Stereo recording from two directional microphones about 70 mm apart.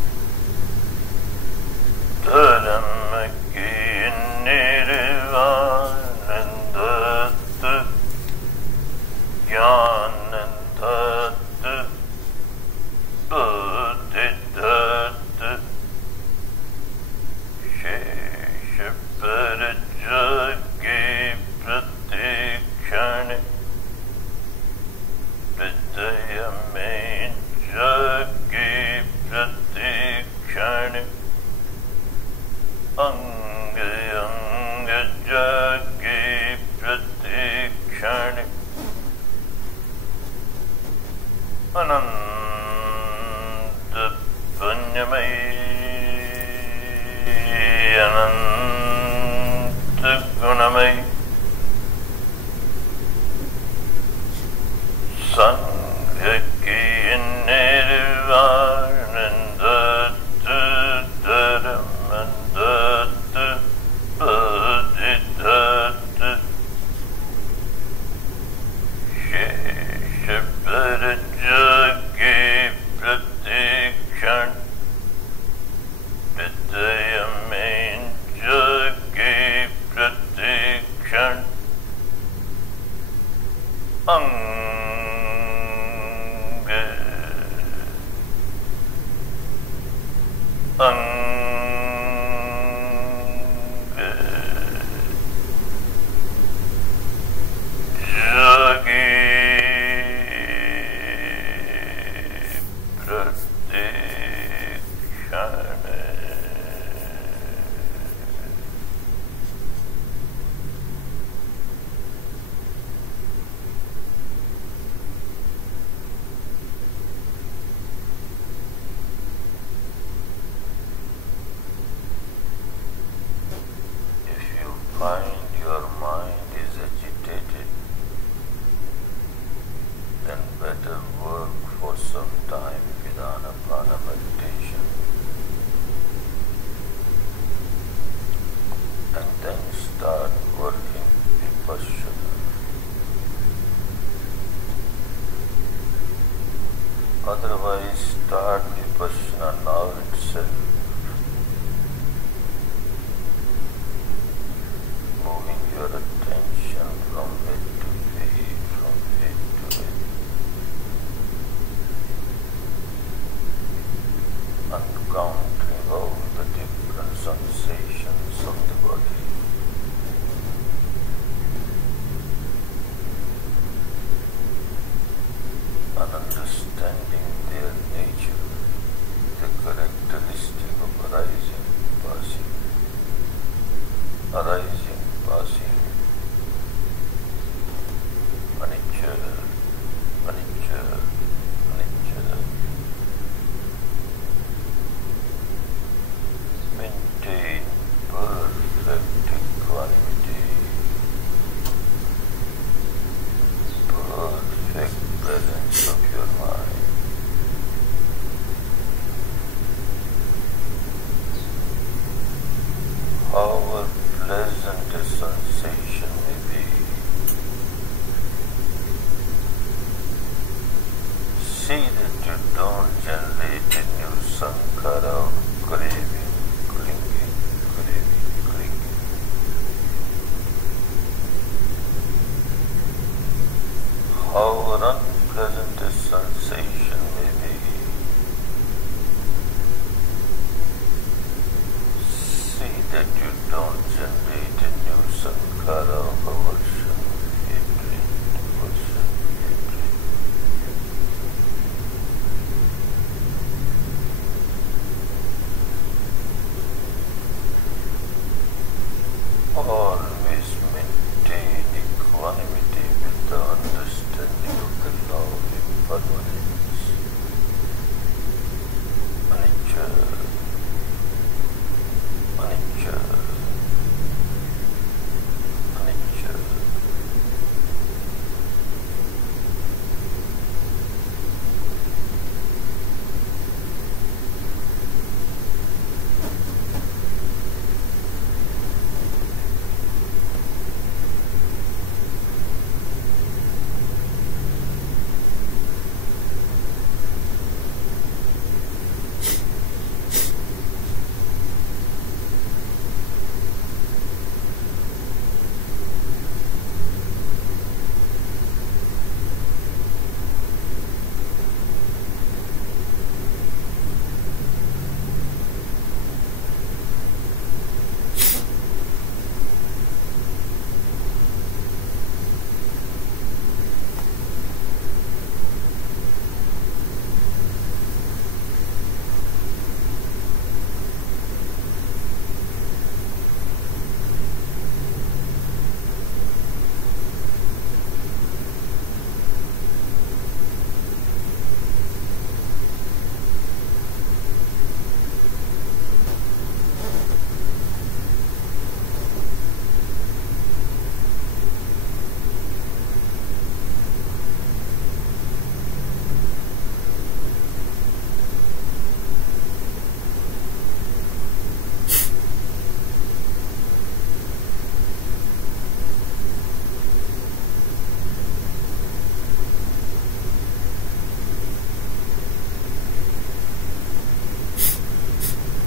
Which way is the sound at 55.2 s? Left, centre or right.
Centre.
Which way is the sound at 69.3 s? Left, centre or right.
Centre.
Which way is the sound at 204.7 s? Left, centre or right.
Centre.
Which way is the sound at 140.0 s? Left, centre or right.
Centre.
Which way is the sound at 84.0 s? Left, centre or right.
Centre.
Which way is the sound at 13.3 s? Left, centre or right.
Centre.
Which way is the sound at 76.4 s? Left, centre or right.
Centre.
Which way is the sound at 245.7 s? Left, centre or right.
Centre.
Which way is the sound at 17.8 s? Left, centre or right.
Centre.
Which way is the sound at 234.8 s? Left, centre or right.
Centre.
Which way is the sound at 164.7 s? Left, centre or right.
Centre.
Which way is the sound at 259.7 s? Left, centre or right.
Centre.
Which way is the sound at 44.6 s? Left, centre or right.
Centre.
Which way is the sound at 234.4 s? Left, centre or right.
Centre.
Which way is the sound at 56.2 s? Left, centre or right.
Centre.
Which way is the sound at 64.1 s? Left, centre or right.
Centre.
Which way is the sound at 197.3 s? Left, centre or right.
Centre.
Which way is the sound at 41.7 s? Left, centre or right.
Centre.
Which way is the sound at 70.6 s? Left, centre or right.
Centre.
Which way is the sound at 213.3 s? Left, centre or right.
Centre.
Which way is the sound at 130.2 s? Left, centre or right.
Centre.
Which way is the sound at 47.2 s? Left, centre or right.
Centre.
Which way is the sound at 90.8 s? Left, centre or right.
Centre.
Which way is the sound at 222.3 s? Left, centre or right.
Centre.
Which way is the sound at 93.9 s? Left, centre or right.
Centre.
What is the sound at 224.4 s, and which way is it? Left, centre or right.
Speech, centre.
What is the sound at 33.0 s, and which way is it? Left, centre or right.
Mantra, centre.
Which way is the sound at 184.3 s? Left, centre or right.
Centre.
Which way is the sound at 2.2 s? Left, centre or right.
Centre.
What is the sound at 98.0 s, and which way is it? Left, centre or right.
Mantra, centre.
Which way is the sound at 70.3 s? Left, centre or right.
Centre.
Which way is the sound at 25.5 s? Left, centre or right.
Centre.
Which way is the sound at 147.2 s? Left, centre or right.
Centre.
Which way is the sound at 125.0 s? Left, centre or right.
Centre.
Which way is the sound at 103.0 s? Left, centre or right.
Centre.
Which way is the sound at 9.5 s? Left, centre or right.
Centre.